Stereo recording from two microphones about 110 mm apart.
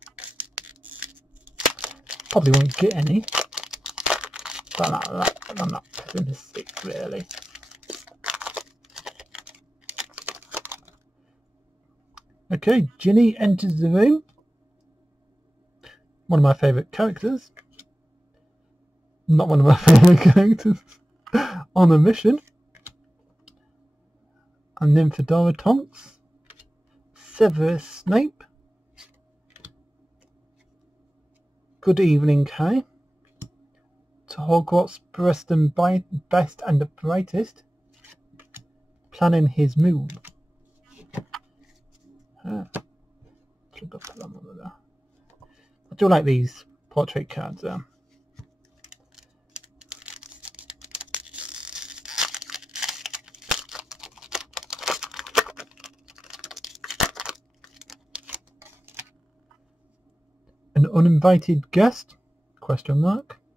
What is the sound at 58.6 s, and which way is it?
Typewriter, 20° right (ahead or behind).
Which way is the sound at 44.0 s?
25° right (ahead or behind).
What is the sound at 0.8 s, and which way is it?
Tearing, 15° right (ahead or behind).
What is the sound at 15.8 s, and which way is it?
Speech, centre (ahead or behind).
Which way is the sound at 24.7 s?
Centre (ahead or behind).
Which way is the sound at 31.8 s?
Centre (ahead or behind).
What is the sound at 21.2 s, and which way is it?
Speech, centre (ahead or behind).